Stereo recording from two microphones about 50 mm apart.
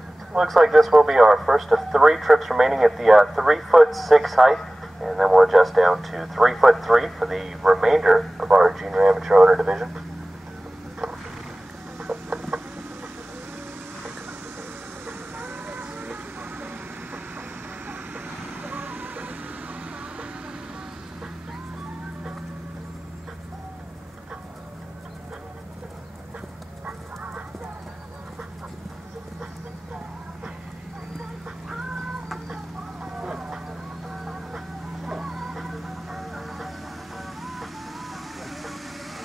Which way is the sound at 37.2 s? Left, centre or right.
Centre.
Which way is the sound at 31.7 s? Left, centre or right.
Centre.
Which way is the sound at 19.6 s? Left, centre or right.
Right.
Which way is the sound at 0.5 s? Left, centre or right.
Centre.